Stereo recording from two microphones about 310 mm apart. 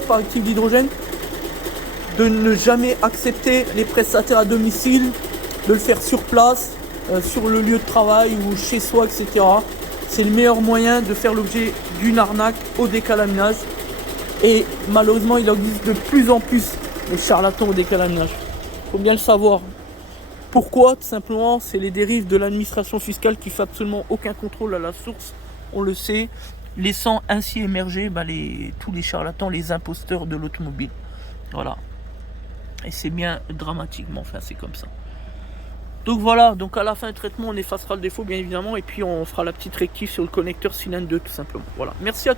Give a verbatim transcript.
par Active l'hydrogène, de ne jamais accepter les prestataires à domicile, de le faire sur place, euh, sur le lieu de travail ou chez soi, et cetera. C'est le meilleur moyen de faire l'objet d'une arnaque au décalaminage. Et malheureusement, il existe de plus en plus de charlatans au décalaminage. Il faut bien le savoir. Pourquoi? Tout simplement, c'est les dérives de l'administration fiscale qui fait absolument aucun contrôle à la source, on le sait, laissant ainsi émerger bah, les, tous les charlatans, les imposteurs de l'automobile. Voilà. Et c'est bien dramatiquement, enfin c'est comme ça. Donc voilà, donc à la fin du traitement, on effacera le défaut bien évidemment, et puis on fera la petite rectif sur le connecteur cylindre deux tout simplement. Voilà. Merci à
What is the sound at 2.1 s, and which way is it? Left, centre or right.
Speech, centre.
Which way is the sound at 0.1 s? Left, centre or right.
Centre.